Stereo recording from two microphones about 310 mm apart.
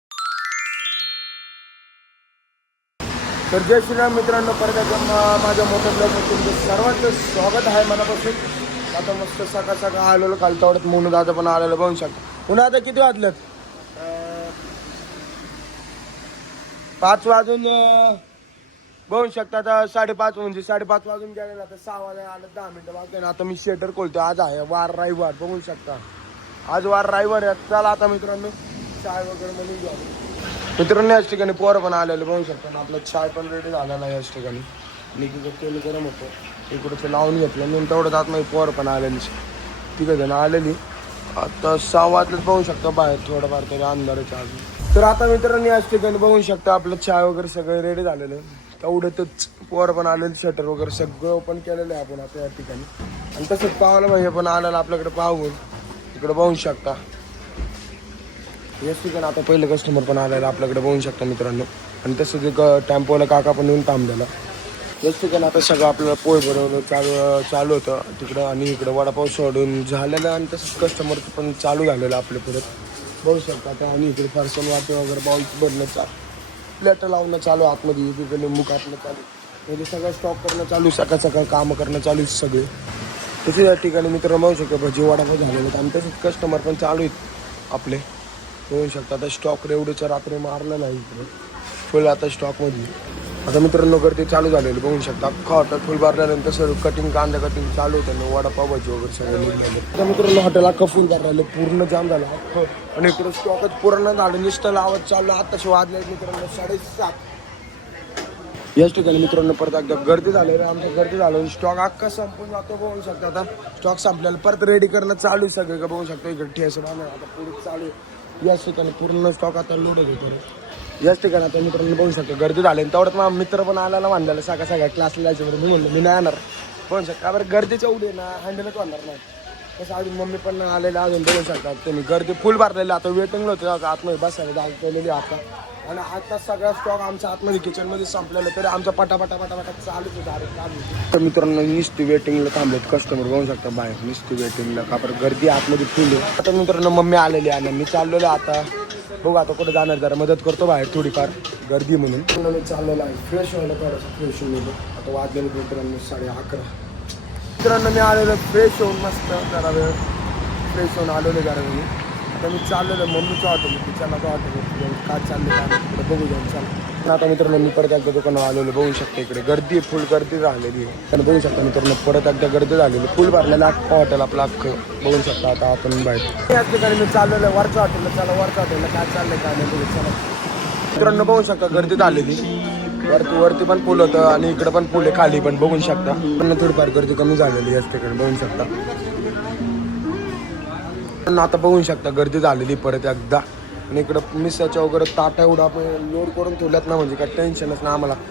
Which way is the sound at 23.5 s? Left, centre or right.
Centre.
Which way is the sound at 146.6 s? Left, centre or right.
Centre.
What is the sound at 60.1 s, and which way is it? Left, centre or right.
Speech, centre.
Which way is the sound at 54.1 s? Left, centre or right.
Centre.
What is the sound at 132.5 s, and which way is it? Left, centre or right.
Speech, centre.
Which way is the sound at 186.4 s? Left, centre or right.
Centre.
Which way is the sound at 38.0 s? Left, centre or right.
Centre.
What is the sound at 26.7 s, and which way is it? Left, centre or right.
A man's voice, centre.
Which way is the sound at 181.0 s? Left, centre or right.
Centre.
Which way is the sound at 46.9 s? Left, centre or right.
Centre.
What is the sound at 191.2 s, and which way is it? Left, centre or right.
A man's voice, centre.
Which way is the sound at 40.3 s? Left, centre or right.
Centre.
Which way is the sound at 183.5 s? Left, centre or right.
Centre.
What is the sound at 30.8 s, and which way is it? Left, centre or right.
A man's voice, centre.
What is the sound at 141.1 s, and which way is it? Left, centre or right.
Speech, centre.